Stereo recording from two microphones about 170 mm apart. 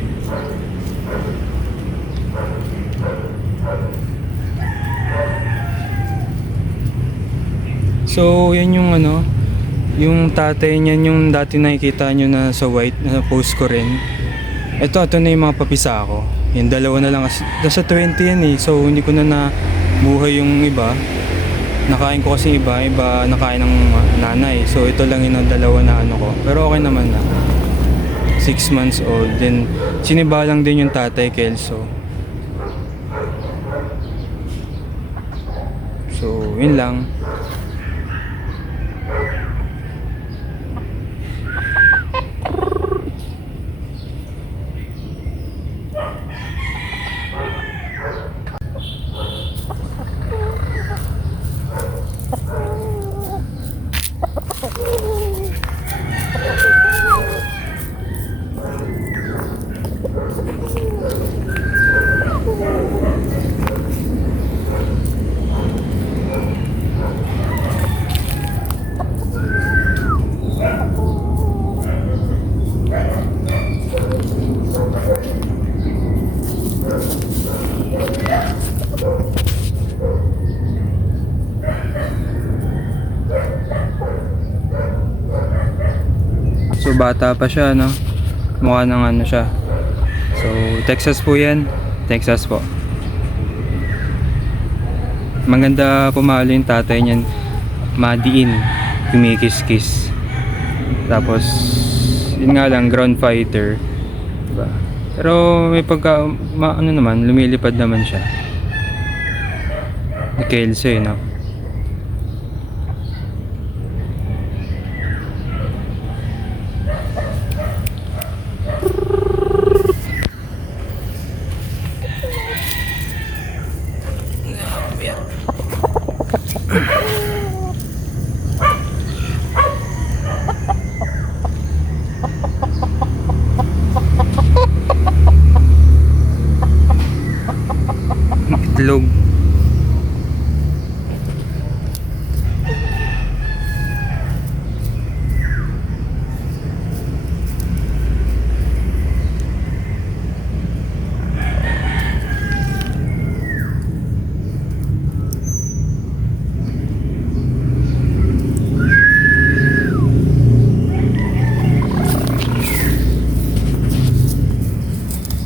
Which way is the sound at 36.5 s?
15° right (ahead or behind).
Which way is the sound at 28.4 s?
20° right (ahead or behind).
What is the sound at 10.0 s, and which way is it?
Speech, 15° right (ahead or behind).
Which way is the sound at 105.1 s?
5° right (ahead or behind).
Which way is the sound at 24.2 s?
20° right (ahead or behind).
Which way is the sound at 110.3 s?
5° right (ahead or behind).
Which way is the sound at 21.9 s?
15° right (ahead or behind).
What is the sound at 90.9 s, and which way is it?
Speech, centre (ahead or behind).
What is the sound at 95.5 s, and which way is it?
Speech, 5° right (ahead or behind).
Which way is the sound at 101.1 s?
5° right (ahead or behind).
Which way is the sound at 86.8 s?
5° right (ahead or behind).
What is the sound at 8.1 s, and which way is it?
Speech, 35° right (ahead or behind).